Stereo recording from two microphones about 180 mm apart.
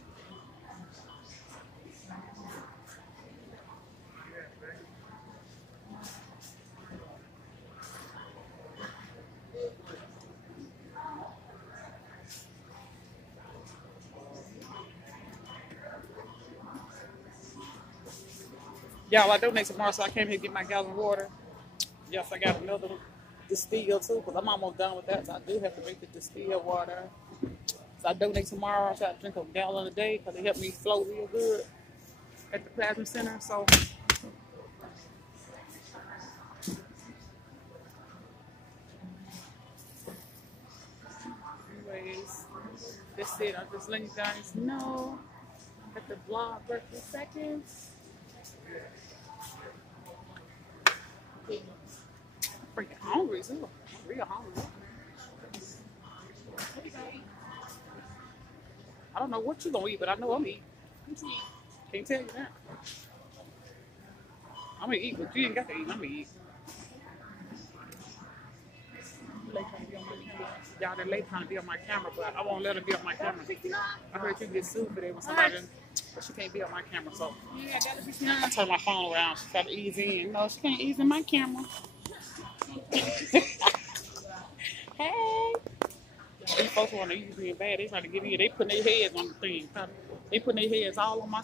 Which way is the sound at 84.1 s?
10° left (ahead or behind).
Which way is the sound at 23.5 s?
15° left (ahead or behind).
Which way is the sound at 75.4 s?
Centre (ahead or behind).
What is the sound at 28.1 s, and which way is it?
Speech, 5° right (ahead or behind).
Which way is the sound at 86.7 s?
10° left (ahead or behind).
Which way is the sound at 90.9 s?
5° left (ahead or behind).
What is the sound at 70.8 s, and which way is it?
A woman's voice, centre (ahead or behind).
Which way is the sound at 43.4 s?
60° left (ahead or behind).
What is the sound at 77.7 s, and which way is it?
Speech, 40° left (ahead or behind).